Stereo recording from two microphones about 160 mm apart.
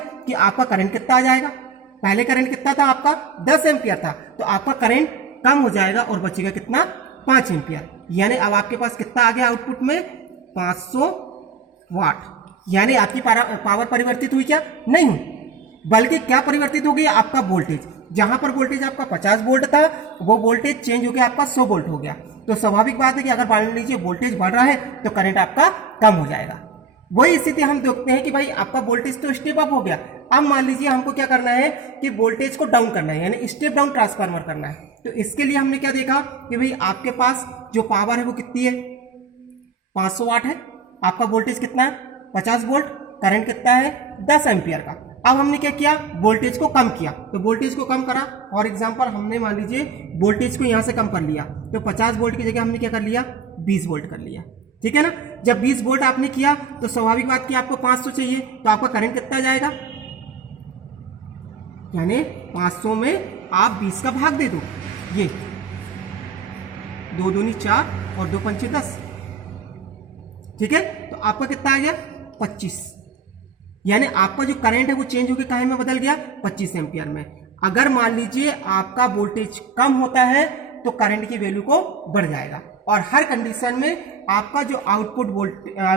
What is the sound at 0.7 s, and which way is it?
Speech, 90° left.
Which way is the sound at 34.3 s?
65° left (ahead or behind).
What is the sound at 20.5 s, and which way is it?
Speech, 90° left.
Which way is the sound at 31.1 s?
90° left.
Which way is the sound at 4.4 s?
90° left.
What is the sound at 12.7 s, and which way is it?
Speech, 90° left.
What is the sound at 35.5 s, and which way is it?
Speech, 90° left.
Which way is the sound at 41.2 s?
90° left.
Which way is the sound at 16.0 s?
90° left.